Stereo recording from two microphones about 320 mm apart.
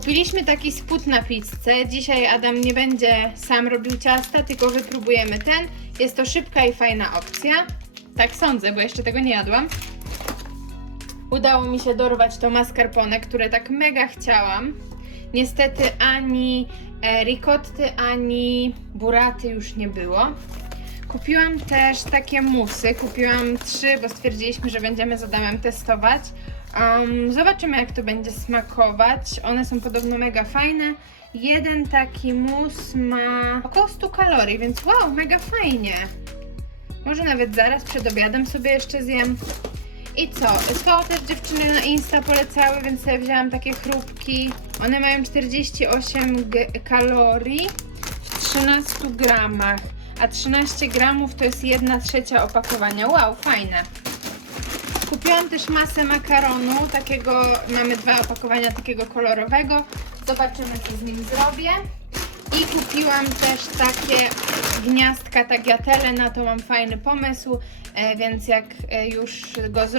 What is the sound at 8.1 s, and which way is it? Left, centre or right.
Speech, right.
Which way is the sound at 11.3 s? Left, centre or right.
Centre.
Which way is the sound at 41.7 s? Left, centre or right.
Right.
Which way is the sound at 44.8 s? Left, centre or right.
Right.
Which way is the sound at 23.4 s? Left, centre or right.
Right.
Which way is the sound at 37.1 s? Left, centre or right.
Right.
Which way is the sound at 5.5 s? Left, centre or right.
Right.